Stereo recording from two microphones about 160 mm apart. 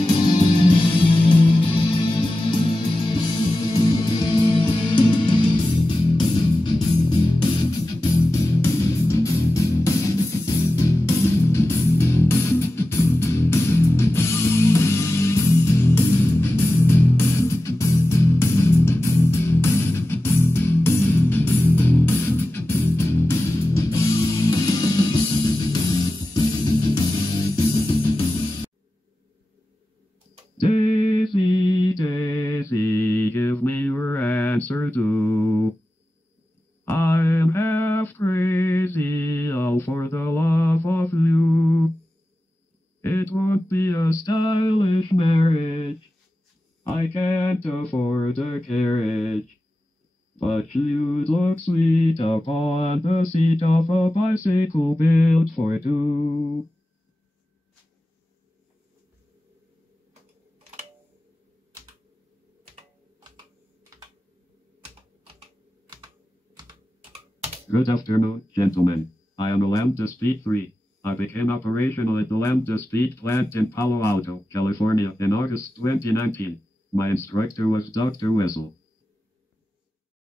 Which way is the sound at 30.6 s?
45° left (ahead or behind).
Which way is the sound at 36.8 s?
15° left (ahead or behind).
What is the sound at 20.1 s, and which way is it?
Music, 15° left (ahead or behind).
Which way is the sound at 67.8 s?
25° left (ahead or behind).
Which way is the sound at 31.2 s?
30° left (ahead or behind).